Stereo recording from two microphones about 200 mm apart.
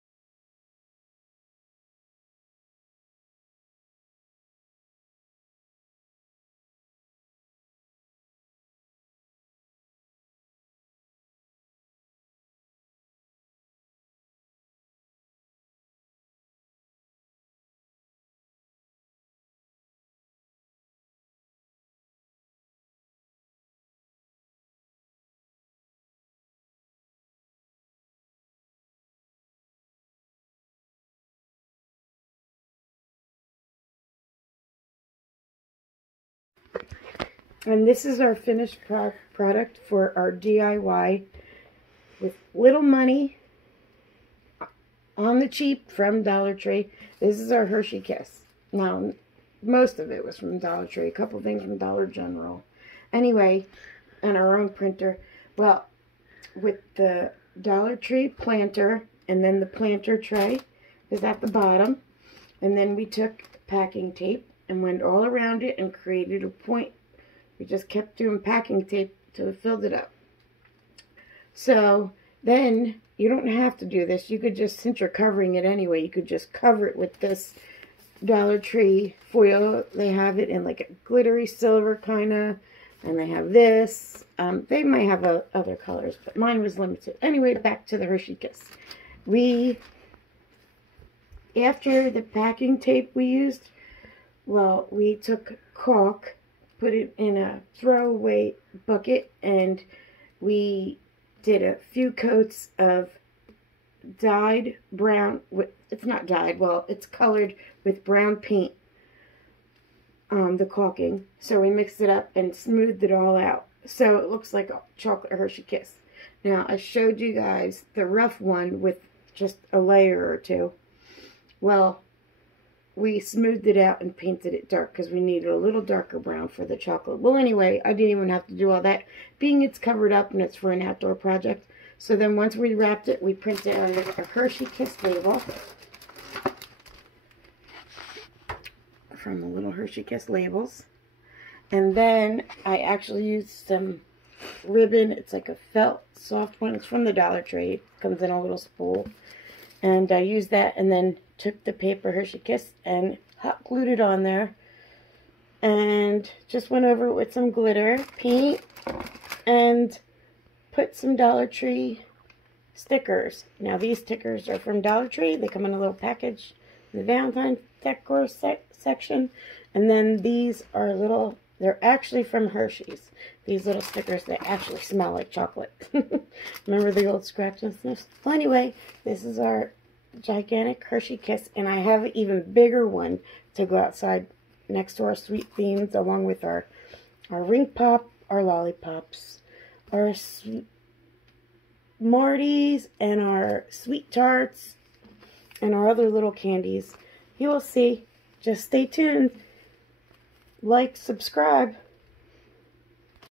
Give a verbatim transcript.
And this is our finished pro product for our D I Y with little money on the cheap from Dollar Tree. This is our Hershey Kiss. Now, most of it was from Dollar Tree. A couple things from Dollar General. Anyway, and our own printer. Well, with the Dollar Tree planter and then the planter tray is at the bottom. And then we took packing tape and went all around it and created a point. We just kept doing packing tape till we filled it up. So then you don't have to do this. You could just, since you're covering it anyway, you could just cover it with this Dollar Tree foil. They have it in like a glittery silver kind of, and they have this. Um, they might have a, other colors, but mine was limited. Anyway, back to the Hershey Kiss. We, after the packing tape we used, well, we took caulk, put it in a throwaway bucket, and we did a few coats of dyed brown, with, it's not dyed, well, it's colored with brown paint, um, the caulking. So we mixed it up and smoothed it all out. So it looks like a chocolate Hershey Kiss. Now, I showed you guys the rough one with just a layer or two. Well, we smoothed it out and painted it dark because we needed a little darker brown for the chocolate. Well, anyway, I didn't even have to do all that, being it's covered up and it's for an outdoor project. So then once we wrapped it, we printed on a Hershey Kiss label. From the little Hershey Kiss labels. And then I actually used some ribbon. It's like a felt soft one. It's from the Dollar Tree. It comes in a little spool. And I used that and then took the paper Hershey Kiss and hot glued it on there. And just went over it with some glitter paint and put some Dollar Tree stickers. Now these stickers are from Dollar Tree. They come in a little package in the Valentine's decor sec section. And then these are little, they're actually from Hershey's. These little stickers, they actually smell like chocolate. Remember the old scratch and sniffs? Well, anyway, this is our gigantic Hershey Kiss, and I have an even bigger one to go outside next to our sweet themes, along with our our ring pop, our lollipops, our sweet Marty's, and our sweet tarts, and our other little candies. You will see. Just stay tuned. Like, subscribe.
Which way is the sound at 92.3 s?
50° left (ahead or behind).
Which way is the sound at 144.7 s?
25° left (ahead or behind).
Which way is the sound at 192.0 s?
30° left (ahead or behind).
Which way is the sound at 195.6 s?
20° left (ahead or behind).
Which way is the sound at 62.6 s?
50° left (ahead or behind).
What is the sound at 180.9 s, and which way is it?
Speech, 20° left (ahead or behind).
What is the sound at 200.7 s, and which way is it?
Speech, 25° left (ahead or behind).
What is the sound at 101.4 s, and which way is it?
Speech, 50° left (ahead or behind).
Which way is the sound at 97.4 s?
45° left (ahead or behind).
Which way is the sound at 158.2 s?
20° left (ahead or behind).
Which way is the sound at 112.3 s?
55° left (ahead or behind).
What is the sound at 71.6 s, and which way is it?
Speech, 45° left (ahead or behind).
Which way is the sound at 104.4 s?
45° left (ahead or behind).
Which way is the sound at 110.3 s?
45° left (ahead or behind).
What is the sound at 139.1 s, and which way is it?
Speech, 55° right (ahead or behind).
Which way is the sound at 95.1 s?
45° left (ahead or behind).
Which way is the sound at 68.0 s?
45° left (ahead or behind).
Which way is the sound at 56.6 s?
50° left (ahead or behind).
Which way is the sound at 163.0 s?
25° left (ahead or behind).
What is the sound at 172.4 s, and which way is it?
Speech, 35° left (ahead or behind).